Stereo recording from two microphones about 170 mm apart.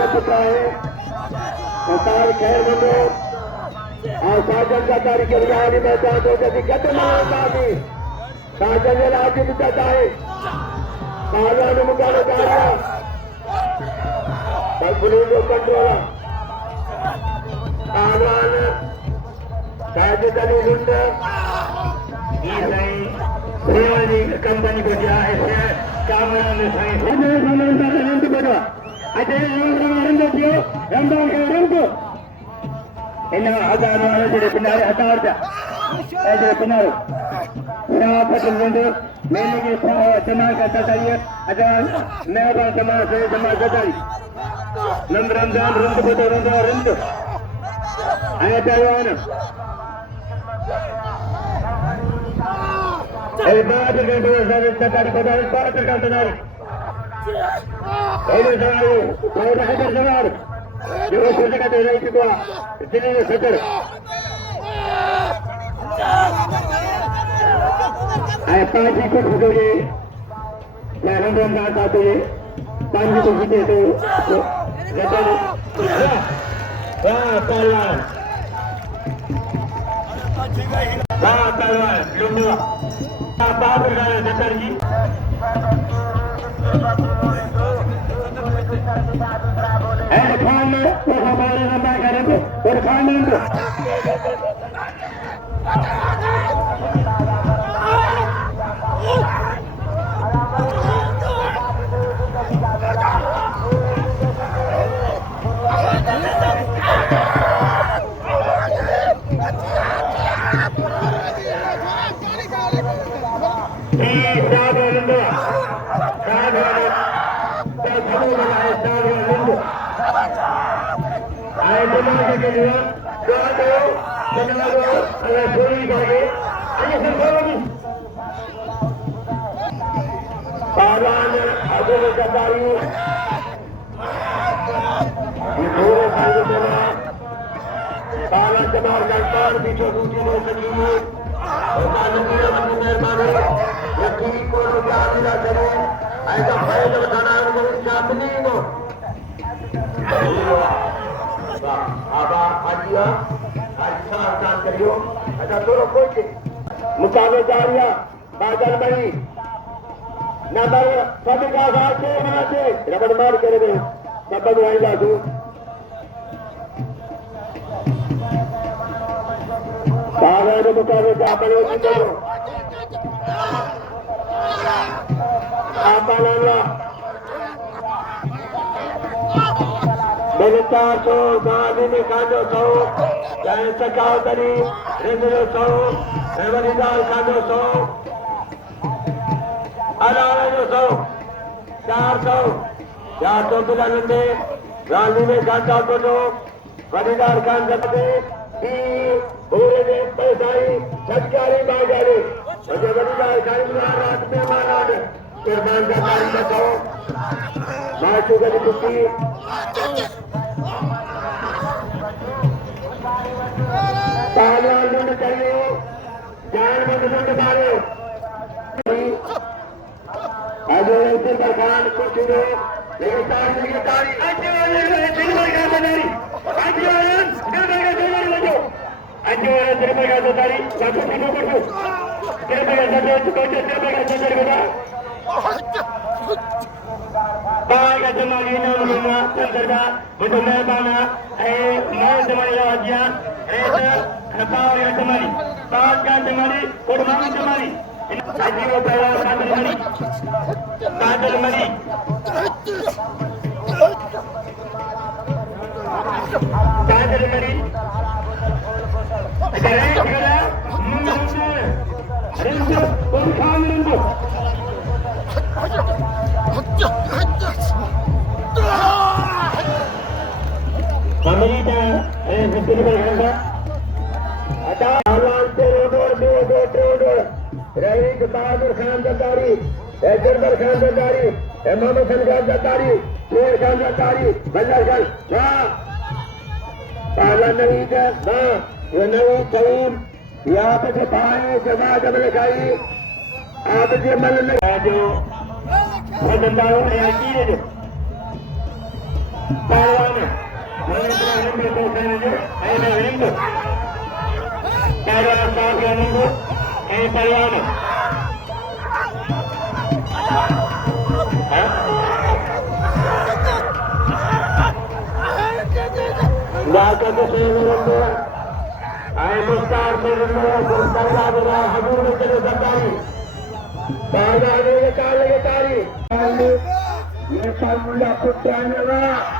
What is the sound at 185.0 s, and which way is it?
A man's voice, 40° left (ahead or behind).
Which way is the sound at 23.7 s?
60° left (ahead or behind).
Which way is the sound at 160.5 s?
50° left (ahead or behind).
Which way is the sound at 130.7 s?
50° left (ahead or behind).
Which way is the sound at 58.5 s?
50° left (ahead or behind).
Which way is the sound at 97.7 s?
5° right (ahead or behind).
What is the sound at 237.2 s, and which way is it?
A man's voice, 40° left (ahead or behind).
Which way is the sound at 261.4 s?
55° left (ahead or behind).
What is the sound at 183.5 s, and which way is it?
A man's voice, 40° left (ahead or behind).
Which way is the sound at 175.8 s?
50° left (ahead or behind).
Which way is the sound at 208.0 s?
55° left (ahead or behind).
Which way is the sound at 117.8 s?
60° left (ahead or behind).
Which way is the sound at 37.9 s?
55° left (ahead or behind).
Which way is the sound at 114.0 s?
50° left (ahead or behind).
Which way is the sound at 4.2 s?
55° left (ahead or behind).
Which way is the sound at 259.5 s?
55° left (ahead or behind).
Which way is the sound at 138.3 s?
55° left (ahead or behind).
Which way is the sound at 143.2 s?
5° right (ahead or behind).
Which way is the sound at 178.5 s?
Centre (ahead or behind).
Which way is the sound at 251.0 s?
45° left (ahead or behind).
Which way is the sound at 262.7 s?
55° left (ahead or behind).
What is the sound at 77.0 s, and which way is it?
Music, 40° left (ahead or behind).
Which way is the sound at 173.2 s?
5° right (ahead or behind).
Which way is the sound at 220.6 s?
60° left (ahead or behind).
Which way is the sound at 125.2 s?
55° left (ahead or behind).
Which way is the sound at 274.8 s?
45° left (ahead or behind).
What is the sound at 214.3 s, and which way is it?
Music, 60° left (ahead or behind).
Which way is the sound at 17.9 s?
60° left (ahead or behind).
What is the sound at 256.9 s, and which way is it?
A man's voice, 55° left (ahead or behind).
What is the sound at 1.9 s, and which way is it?
Speech, 40° left (ahead or behind).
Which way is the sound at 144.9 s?
25° left (ahead or behind).